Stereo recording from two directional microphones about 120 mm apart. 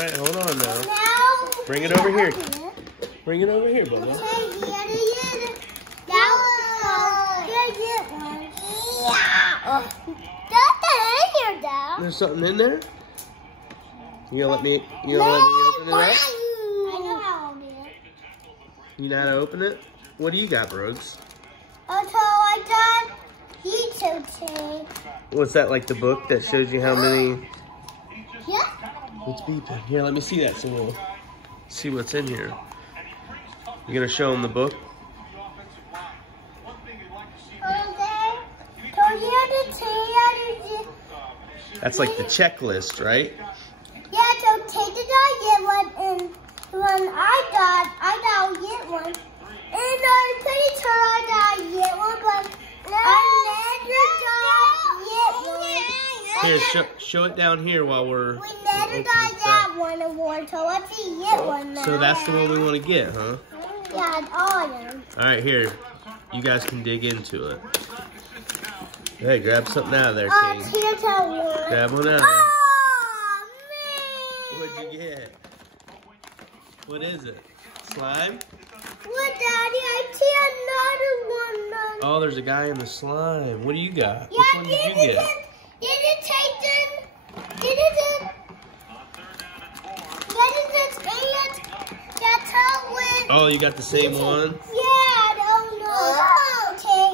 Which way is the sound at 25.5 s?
15° left (ahead or behind).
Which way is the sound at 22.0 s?
25° left (ahead or behind).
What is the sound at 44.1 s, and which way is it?
Child singing, 25° right (ahead or behind).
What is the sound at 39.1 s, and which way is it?
Child singing, 20° right (ahead or behind).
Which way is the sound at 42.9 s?
40° right (ahead or behind).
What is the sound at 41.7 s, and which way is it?
Speech, 20° right (ahead or behind).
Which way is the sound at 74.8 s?
35° right (ahead or behind).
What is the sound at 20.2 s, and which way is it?
Speech, 30° left (ahead or behind).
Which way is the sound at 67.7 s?
20° right (ahead or behind).